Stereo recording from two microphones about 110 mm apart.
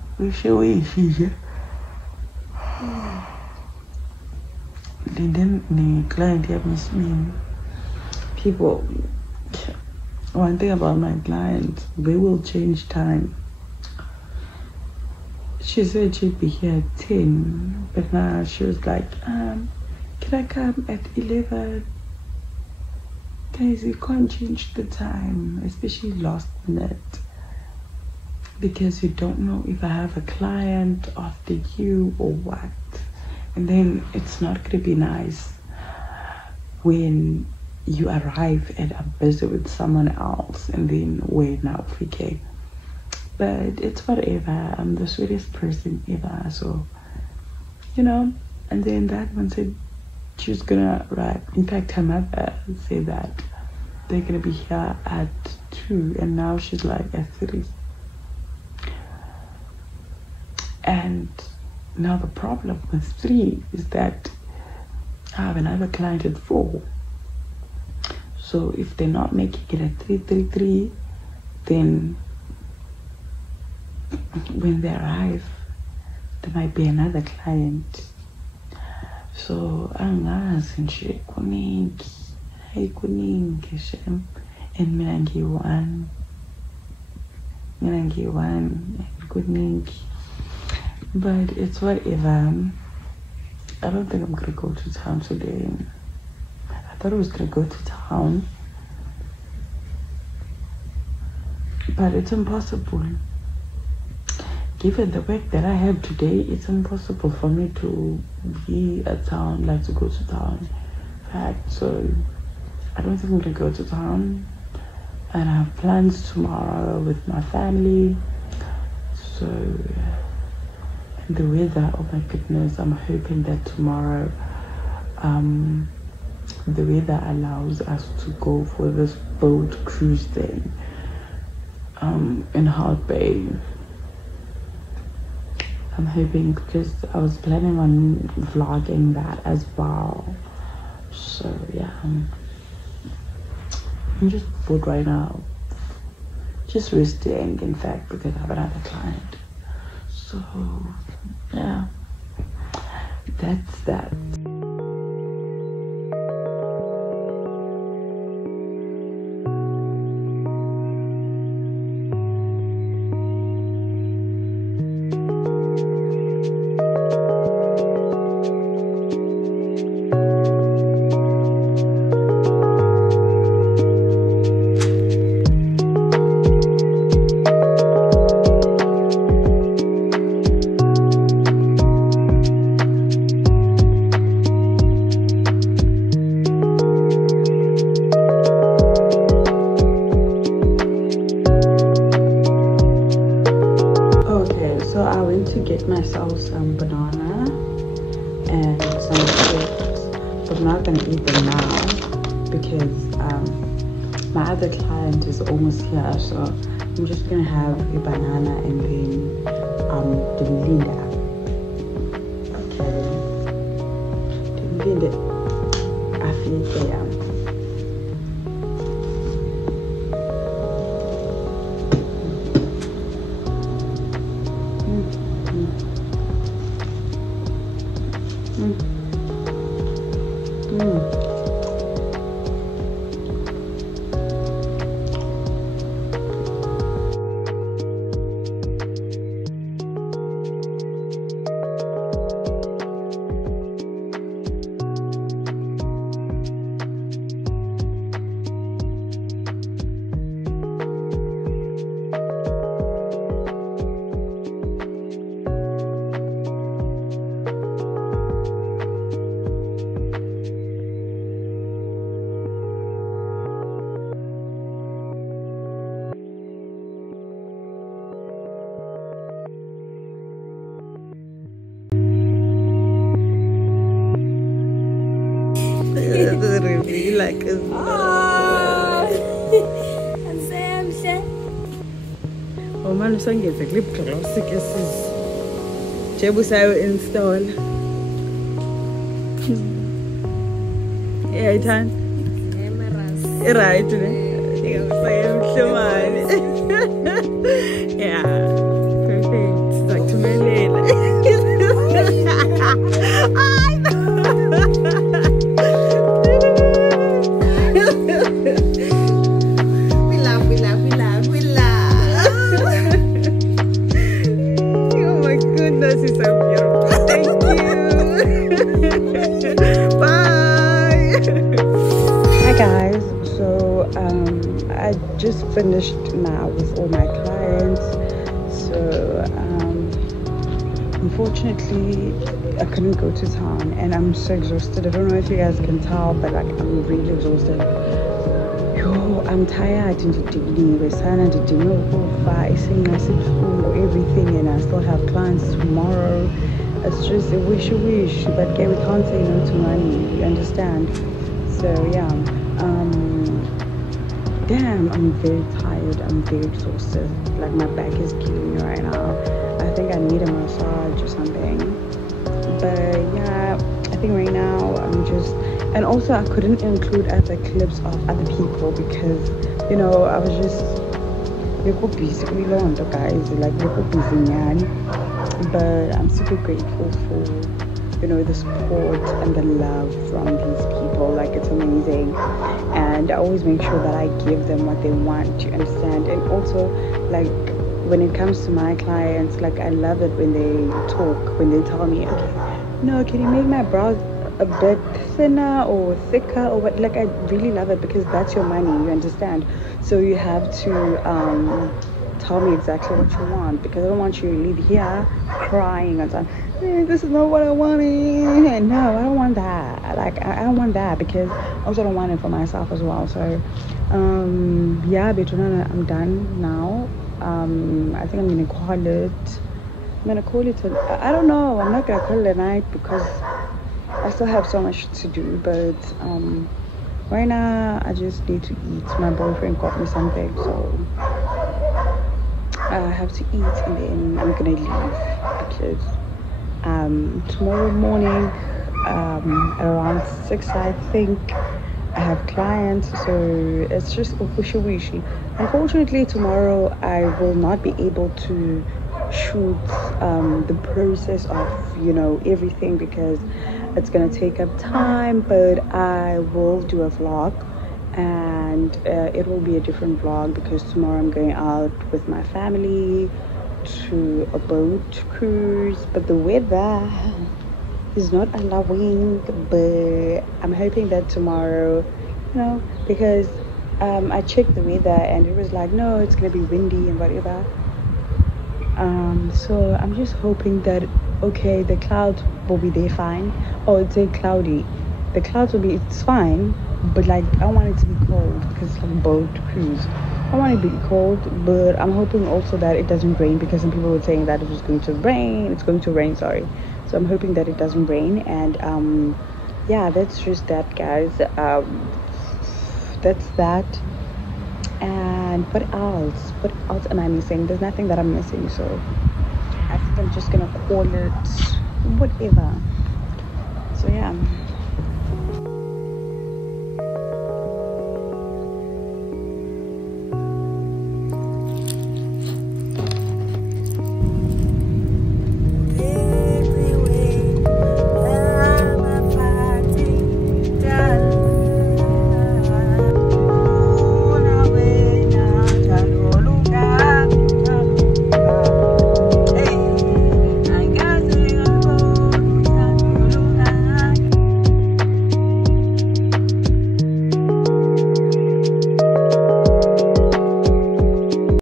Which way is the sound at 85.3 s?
Centre (ahead or behind).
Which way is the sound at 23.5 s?
Centre (ahead or behind).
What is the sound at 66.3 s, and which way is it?
Speech, centre (ahead or behind).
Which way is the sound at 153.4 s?
10° right (ahead or behind).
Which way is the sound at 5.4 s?
Centre (ahead or behind).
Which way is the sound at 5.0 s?
5° right (ahead or behind).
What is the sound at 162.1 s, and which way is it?
Music, centre (ahead or behind).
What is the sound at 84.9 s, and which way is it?
Speech, 15° right (ahead or behind).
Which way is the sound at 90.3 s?
5° left (ahead or behind).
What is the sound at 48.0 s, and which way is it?
Speech, 5° right (ahead or behind).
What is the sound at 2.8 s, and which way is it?
Gasp, 5° left (ahead or behind).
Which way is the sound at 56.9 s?
10° right (ahead or behind).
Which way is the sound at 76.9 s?
Centre (ahead or behind).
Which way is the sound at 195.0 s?
30° left (ahead or behind).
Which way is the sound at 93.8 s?
5° right (ahead or behind).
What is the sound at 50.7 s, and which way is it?
Speech, 5° right (ahead or behind).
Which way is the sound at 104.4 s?
Centre (ahead or behind).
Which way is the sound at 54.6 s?
Centre (ahead or behind).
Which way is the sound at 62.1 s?
5° right (ahead or behind).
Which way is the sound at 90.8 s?
5° right (ahead or behind).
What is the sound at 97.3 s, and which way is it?
Speech, centre (ahead or behind).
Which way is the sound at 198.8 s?
Centre (ahead or behind).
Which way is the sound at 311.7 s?
Centre (ahead or behind).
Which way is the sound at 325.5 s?
Centre (ahead or behind).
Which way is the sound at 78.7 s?
Centre (ahead or behind).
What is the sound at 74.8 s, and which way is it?
Speech, 15° right (ahead or behind).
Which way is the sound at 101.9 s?
Centre (ahead or behind).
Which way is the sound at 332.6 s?
Centre (ahead or behind).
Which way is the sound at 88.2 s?
Centre (ahead or behind).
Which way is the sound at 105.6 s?
10° right (ahead or behind).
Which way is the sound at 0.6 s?
25° right (ahead or behind).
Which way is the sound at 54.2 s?
20° right (ahead or behind).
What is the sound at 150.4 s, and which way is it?
Speech, 5° right (ahead or behind).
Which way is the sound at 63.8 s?
10° right (ahead or behind).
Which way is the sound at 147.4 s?
5° right (ahead or behind).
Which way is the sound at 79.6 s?
Centre (ahead or behind).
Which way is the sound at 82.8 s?
Centre (ahead or behind).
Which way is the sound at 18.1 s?
5° right (ahead or behind).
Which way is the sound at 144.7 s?
5° right (ahead or behind).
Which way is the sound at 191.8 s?
Centre (ahead or behind).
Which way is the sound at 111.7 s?
Centre (ahead or behind).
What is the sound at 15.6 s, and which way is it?
Speech, 25° right (ahead or behind).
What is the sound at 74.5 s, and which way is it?
Speech, centre (ahead or behind).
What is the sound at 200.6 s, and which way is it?
Speech, 10° left (ahead or behind).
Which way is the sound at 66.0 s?
10° right (ahead or behind).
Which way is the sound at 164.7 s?
Centre (ahead or behind).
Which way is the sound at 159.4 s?
Centre (ahead or behind).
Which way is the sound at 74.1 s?
Centre (ahead or behind).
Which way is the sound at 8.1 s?
5° right (ahead or behind).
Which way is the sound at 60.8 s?
25° right (ahead or behind).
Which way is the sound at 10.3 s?
Centre (ahead or behind).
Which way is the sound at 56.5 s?
30° right (ahead or behind).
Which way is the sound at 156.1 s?
Centre (ahead or behind).